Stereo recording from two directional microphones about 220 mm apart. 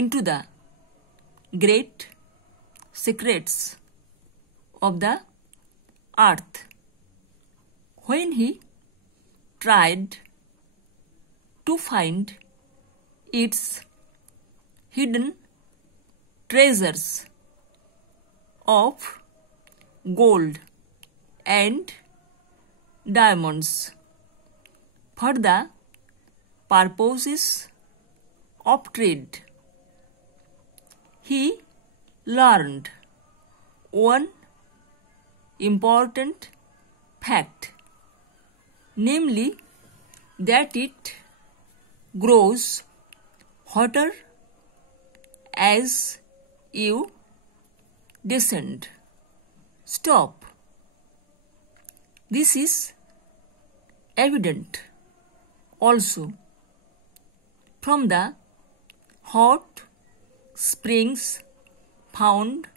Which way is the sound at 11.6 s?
45° right (ahead or behind).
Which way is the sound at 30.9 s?
45° right (ahead or behind).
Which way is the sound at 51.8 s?
45° right (ahead or behind).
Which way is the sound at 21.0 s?
45° right (ahead or behind).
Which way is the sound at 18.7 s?
45° right (ahead or behind).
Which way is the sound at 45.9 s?
40° right (ahead or behind).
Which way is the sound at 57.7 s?
45° right (ahead or behind).